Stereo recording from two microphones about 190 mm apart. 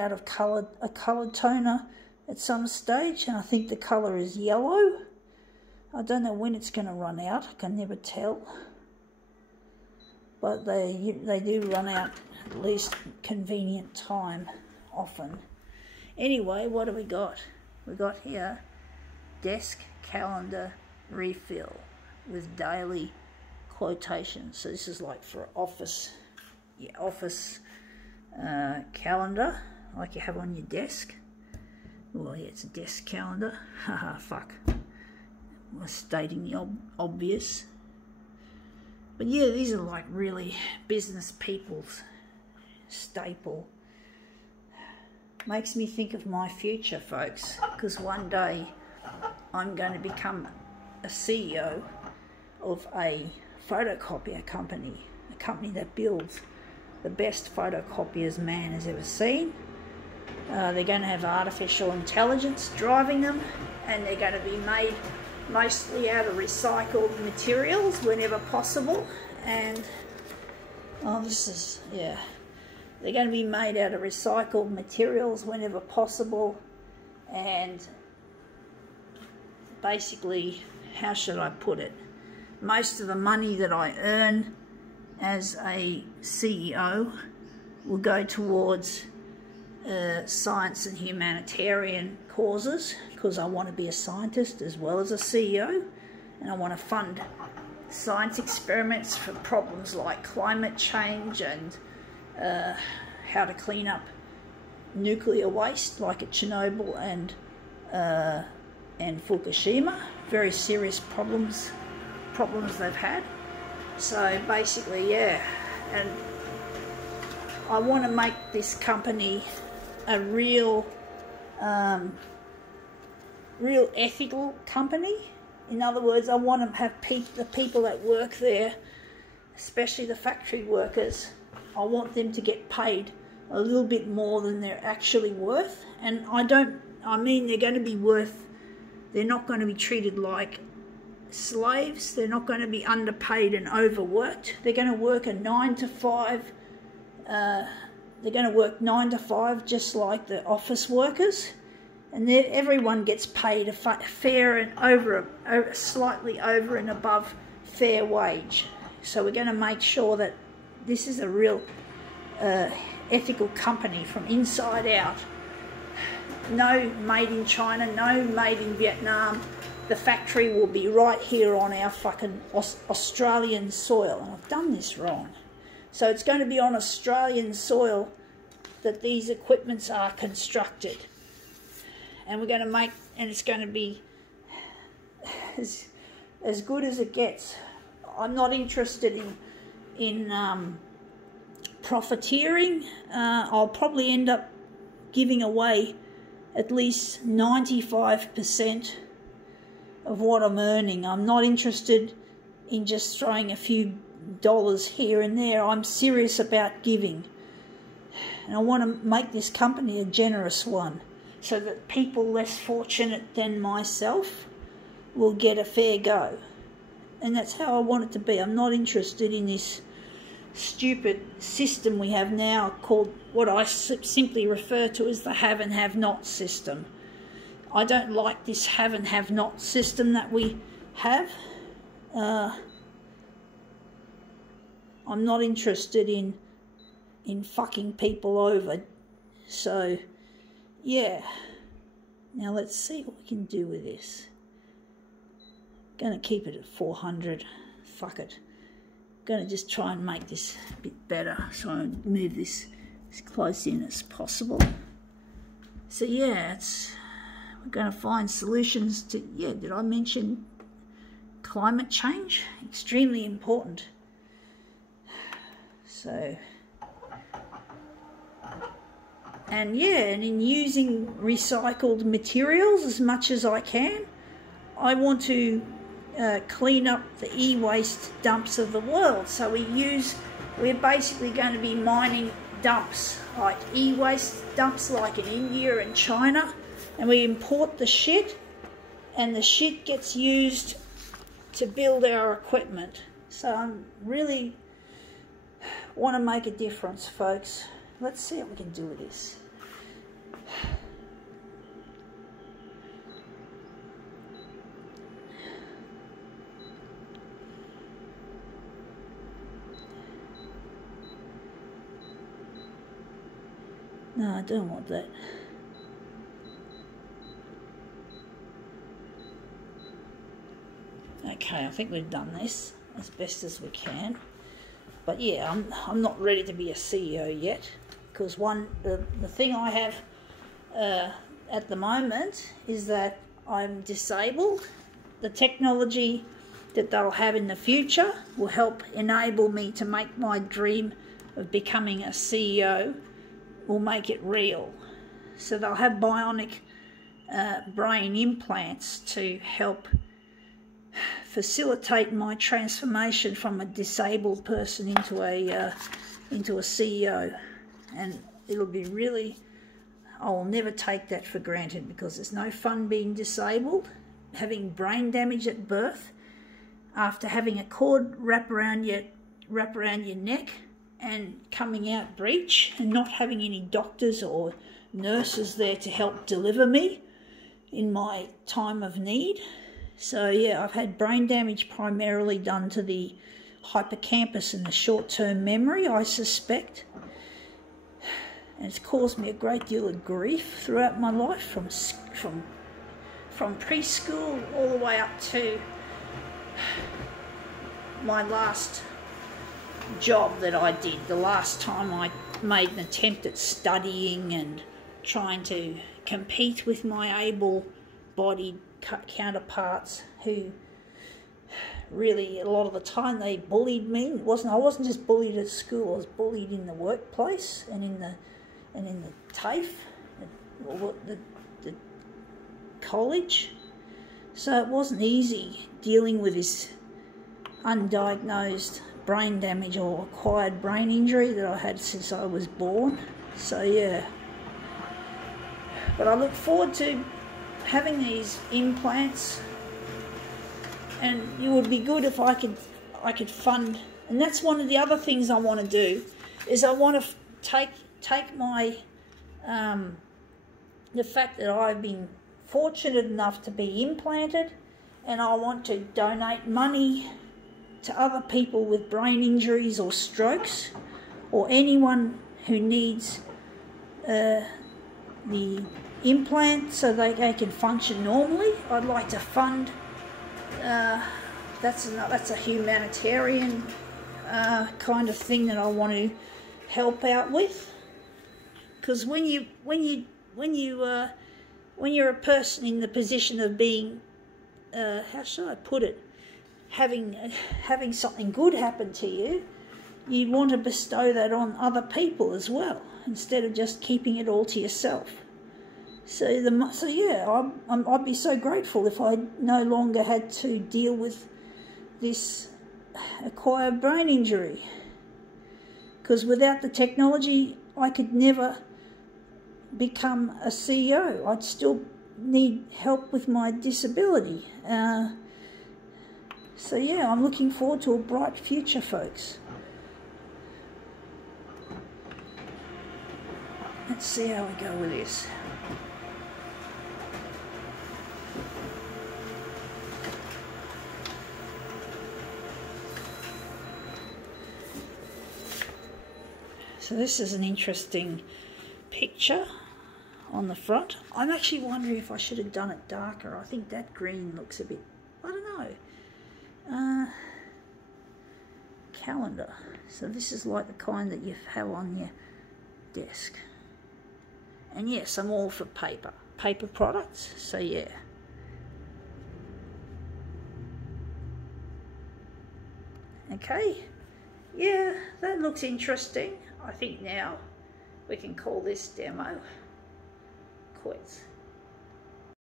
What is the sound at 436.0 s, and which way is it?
Speech, 10° right (ahead or behind).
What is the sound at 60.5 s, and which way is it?
A woman's voice, 20° right (ahead or behind).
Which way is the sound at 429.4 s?
25° right (ahead or behind).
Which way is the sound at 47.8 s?
15° right (ahead or behind).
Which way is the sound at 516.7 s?
20° right (ahead or behind).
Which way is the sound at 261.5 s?
25° right (ahead or behind).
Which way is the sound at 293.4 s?
20° right (ahead or behind).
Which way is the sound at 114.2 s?
15° right (ahead or behind).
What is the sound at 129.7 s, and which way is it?
Speech, 15° right (ahead or behind).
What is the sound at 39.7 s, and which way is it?
Speech, 15° right (ahead or behind).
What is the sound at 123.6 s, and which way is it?
A woman's voice, 30° right (ahead or behind).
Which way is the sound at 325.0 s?
25° right (ahead or behind).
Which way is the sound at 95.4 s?
15° right (ahead or behind).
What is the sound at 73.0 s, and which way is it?
A woman's voice, 30° right (ahead or behind).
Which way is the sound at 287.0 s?
25° right (ahead or behind).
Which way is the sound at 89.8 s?
20° right (ahead or behind).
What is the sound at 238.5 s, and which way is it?
Speech, 25° right (ahead or behind).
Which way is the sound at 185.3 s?
15° right (ahead or behind).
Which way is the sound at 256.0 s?
25° right (ahead or behind).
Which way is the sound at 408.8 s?
25° right (ahead or behind).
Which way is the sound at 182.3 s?
30° right (ahead or behind).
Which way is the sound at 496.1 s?
25° right (ahead or behind).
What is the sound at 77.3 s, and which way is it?
Speech, 15° right (ahead or behind).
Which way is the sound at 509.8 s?
25° right (ahead or behind).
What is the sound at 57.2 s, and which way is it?
Speech, 15° right (ahead or behind).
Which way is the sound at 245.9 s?
25° right (ahead or behind).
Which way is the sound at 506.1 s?
20° right (ahead or behind).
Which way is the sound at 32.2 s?
10° right (ahead or behind).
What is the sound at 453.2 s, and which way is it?
A woman's voice, 20° right (ahead or behind).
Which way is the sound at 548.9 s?
15° right (ahead or behind).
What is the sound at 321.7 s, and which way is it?
Speech, 40° right (ahead or behind).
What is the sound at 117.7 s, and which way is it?
Speech, 20° right (ahead or behind).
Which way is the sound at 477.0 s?
25° right (ahead or behind).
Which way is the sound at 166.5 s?
15° right (ahead or behind).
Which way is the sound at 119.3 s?
20° right (ahead or behind).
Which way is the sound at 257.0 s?
25° right (ahead or behind).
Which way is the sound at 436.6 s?
25° right (ahead or behind).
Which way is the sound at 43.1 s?
15° right (ahead or behind).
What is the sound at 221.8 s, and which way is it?
A woman's voice, 25° right (ahead or behind).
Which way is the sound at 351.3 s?
25° right (ahead or behind).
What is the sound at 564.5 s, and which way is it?
Speech, 10° right (ahead or behind).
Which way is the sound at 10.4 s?
20° right (ahead or behind).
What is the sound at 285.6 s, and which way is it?
A woman's voice, 20° right (ahead or behind).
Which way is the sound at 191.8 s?
25° right (ahead or behind).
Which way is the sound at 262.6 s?
25° right (ahead or behind).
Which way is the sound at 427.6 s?
25° right (ahead or behind).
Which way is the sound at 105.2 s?
15° right (ahead or behind).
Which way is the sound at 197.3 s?
30° right (ahead or behind).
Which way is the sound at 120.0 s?
25° right (ahead or behind).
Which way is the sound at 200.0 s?
25° right (ahead or behind).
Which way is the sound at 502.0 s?
25° right (ahead or behind).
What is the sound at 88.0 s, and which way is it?
Speech, 10° right (ahead or behind).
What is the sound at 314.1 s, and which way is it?
Speech, 20° right (ahead or behind).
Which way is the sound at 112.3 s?
15° right (ahead or behind).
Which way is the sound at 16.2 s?
35° right (ahead or behind).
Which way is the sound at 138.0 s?
15° right (ahead or behind).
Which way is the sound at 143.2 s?
15° right (ahead or behind).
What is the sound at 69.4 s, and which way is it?
A woman's voice, 25° right (ahead or behind).